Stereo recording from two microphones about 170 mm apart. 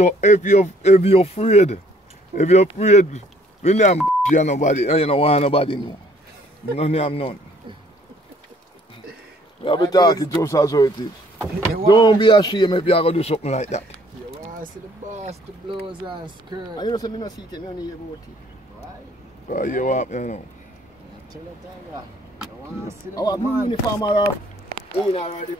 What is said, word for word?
If you're if you're afraid, if you're afraid, we don't have nobody, you don't want nobody no. You don't have none. I'll be talking just as how it is. Don't be ashamed if you are going to do something like that. You want to see the boss, the blows and skirt. I know something not see it, I don't hear about it. Right? Oh, you want, you know. Tell the tiger. You want to see the man. I want uniform or in already.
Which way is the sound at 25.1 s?
40° left (ahead or behind).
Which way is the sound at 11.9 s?
25° left (ahead or behind).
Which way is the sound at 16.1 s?
25° right (ahead or behind).